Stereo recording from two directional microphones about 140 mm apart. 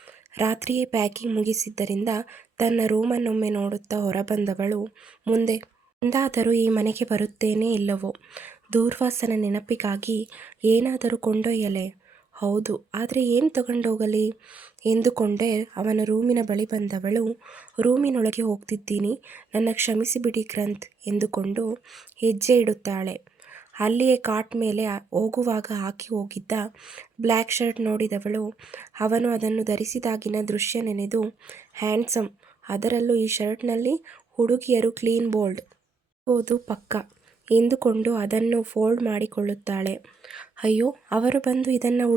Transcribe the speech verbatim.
ರಾತ್ರಿಯೇ ಪ್ಯಾಕಿಂಗ್ ಮುಗಿಸಿದ್ದರಿಂದ ತನ್ನ ರೂಮನ್ನೊಮ್ಮೆ ನೋಡುತ್ತಾ ಹೊರಬಂದವಳು ಮುಂದೆ ಎಂದಾದರೂ ಈ ಮನೆಗೆ ಬರುತ್ತೇನೆ ಇಲ್ಲವೋ, ದೂರ್ವಾಸನ ನೆನಪಿಗಾಗಿ ಏನಾದರೂ ಕೊಂಡೊಯ್ಯಲೇ? ಹೌದು, ಆದರೆ ಏನು ತಗೊಂಡೋಗಲಿ ಎಂದುಕೊಂಡೇ ಅವನ ರೂಮಿನ ಬಳಿ ಬಂದವಳು ರೂಮಿನೊಳಗೆ ಹೋಗ್ತಿದ್ದೀನಿ, ನನ್ನ ಕ್ಷಮಿಸಿಬಿಡಿ ಗ್ರಂಥ್ ಎಂದುಕೊಂಡು ಹೆಜ್ಜೆ ಇಡುತ್ತಾಳೆ. ಅಲ್ಲಿಯೇ ಕಾಟ್ ಮೇಲೆ ಹೋಗುವಾಗ ಹಾಕಿ ಹೋಗಿದ್ದ ಬ್ಲ್ಯಾಕ್ ಶರ್ಟ್ ನೋಡಿದವಳು ಅವನು ಅದನ್ನು ಧರಿಸಿದಾಗಿನ ದೃಶ್ಯ ನೆನೆದು ಹ್ಯಾಂಡ್ಸಮ್, ಅದರಲ್ಲೂ ಈ ಶರ್ಟ್ನಲ್ಲಿ ಹುಡುಗಿಯರು ಕ್ಲೀನ್ ಬೋಲ್ಡ್ ಓದು ಪಕ್ಕ ಎಂದುಕೊಂಡು ಅದನ್ನು ಫೋಲ್ಡ್ ಮಾಡಿಕೊಳ್ಳುತ್ತಾಳೆ. ಅಯ್ಯೋ, ಅವರು ಬಂದು ಇದನ್ನು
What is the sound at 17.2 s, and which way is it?
Speech, 10° right (ahead or behind).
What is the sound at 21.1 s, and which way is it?
A woman's voice, 20° right (ahead or behind).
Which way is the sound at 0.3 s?
20° right (ahead or behind).